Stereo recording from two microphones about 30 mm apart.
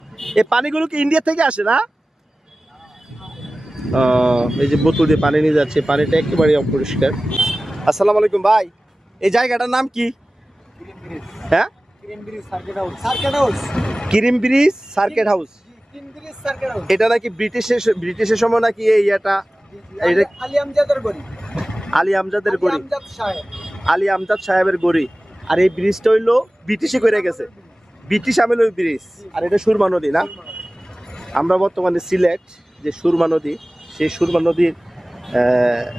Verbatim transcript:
এই পানিগুলো কি ইন্ডিয়া থেকে আসে না? এই যে বোতল দিয়ে পানি নিয়ে যাচ্ছে, পানিটা একেবারে অপরিষ্কার। আসসালামু আলাইকুম ভাই, এই জায়গাটার নাম কি? হ্যাঁ, কিরিম ব্রিজ সার্কিট হাউস। এটা নাকি ব্রিটিশের ব্রিটিশের সময় নাকি এই এটা আলী আমজাদের গড়ি, আলী আমজাদের গড়ি, আলী আমজাদ সাহেবের গড়ি। আর এই ব্রিজটা হইলো ব্রিটিশে করে গেছে, ব্রিটিশ আমলের ব্রিজ। আর এটা সুরমা নদী না? আমরা বর্তমানে সিলেট যে সুরমা নদী, সেই সুরমা নদীর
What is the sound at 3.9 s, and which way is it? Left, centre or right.
Speech, right.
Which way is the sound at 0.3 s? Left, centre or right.
Centre.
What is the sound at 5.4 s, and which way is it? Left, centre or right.
Speech, centre.